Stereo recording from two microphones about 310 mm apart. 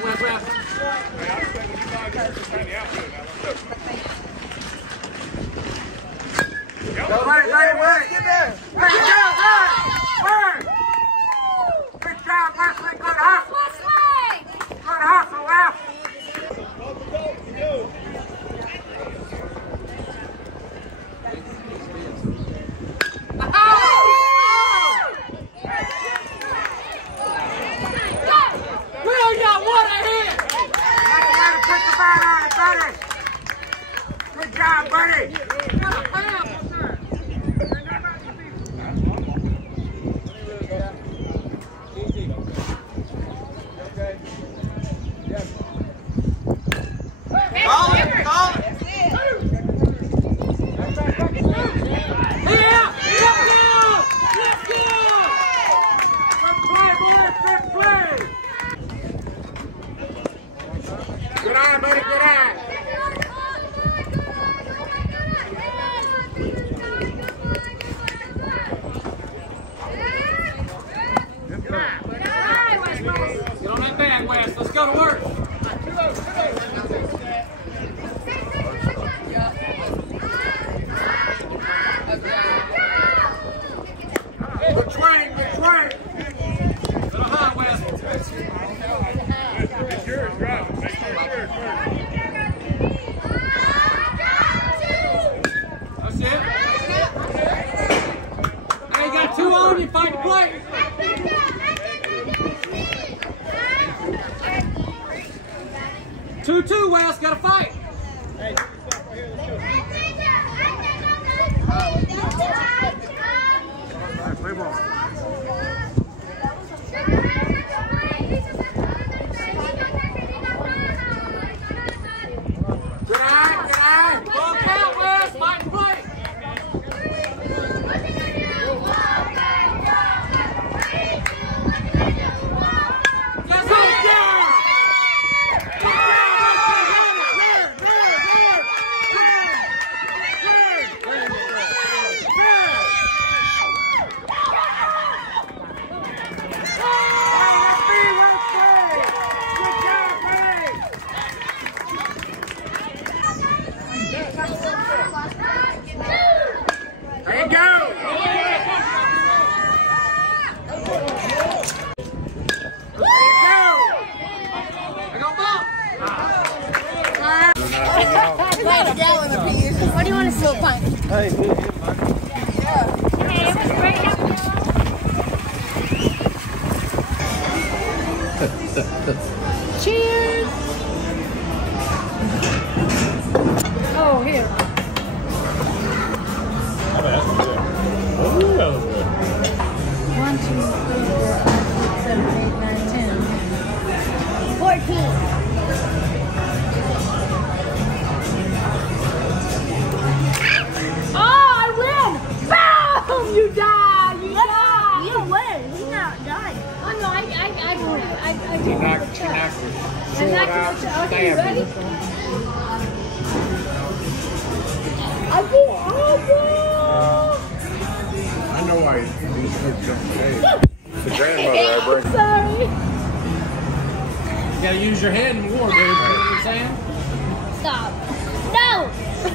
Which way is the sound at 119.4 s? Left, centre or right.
Right.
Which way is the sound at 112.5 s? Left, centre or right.
Right.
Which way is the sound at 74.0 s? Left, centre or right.
Centre.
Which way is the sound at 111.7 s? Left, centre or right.
Centre.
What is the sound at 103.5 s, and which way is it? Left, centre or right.
Children playing, right.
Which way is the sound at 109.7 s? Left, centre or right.
Right.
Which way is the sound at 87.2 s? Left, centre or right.
Right.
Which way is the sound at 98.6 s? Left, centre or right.
Right.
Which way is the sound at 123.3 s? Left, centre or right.
Right.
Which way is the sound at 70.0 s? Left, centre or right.
Right.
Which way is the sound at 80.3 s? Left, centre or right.
Right.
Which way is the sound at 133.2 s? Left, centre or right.
Right.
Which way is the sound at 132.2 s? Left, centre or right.
Right.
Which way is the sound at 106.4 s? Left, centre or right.
Right.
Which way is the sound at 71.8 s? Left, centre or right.
Right.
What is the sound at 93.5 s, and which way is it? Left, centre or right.
Run, right.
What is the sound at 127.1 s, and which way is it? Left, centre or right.
Run, right.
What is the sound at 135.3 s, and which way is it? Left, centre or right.
Run, right.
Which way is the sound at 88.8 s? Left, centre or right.
Right.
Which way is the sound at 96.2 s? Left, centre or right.
Right.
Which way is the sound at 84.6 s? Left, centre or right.
Right.